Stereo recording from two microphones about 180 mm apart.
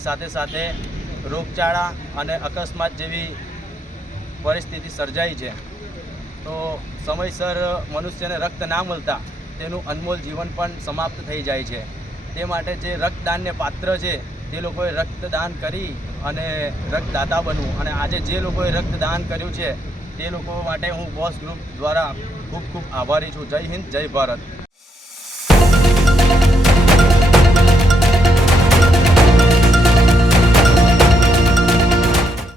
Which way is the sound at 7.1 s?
15° right (ahead or behind).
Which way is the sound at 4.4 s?
15° right (ahead or behind).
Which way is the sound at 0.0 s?
15° right (ahead or behind).